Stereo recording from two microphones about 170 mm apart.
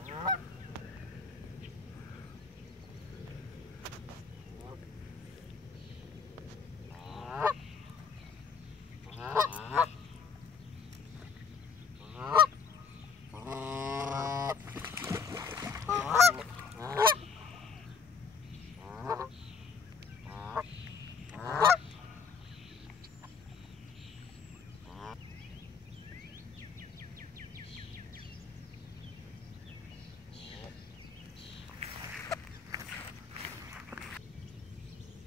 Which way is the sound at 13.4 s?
10° right (ahead or behind).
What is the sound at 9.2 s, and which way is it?
Honk, 10° right (ahead or behind).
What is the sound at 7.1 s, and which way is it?
Goose, centre (ahead or behind).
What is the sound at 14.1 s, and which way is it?
Splash, 20° right (ahead or behind).